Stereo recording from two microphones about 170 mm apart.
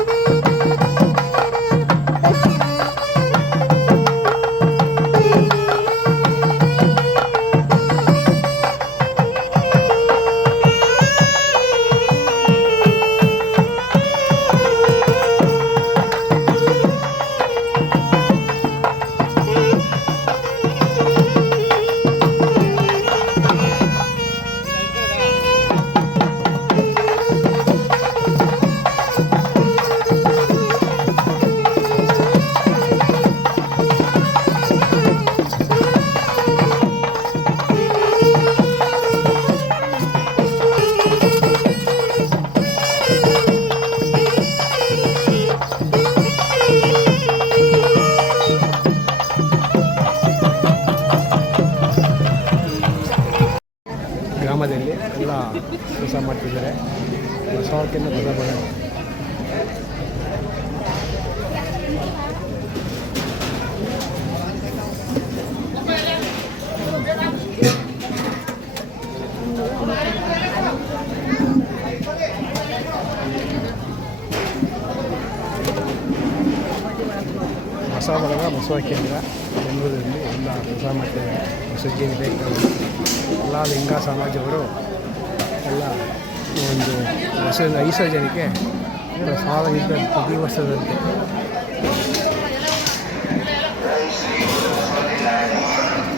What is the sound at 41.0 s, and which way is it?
Music, 60° right (ahead or behind).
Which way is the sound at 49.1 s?
35° right (ahead or behind).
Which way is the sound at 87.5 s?
Centre (ahead or behind).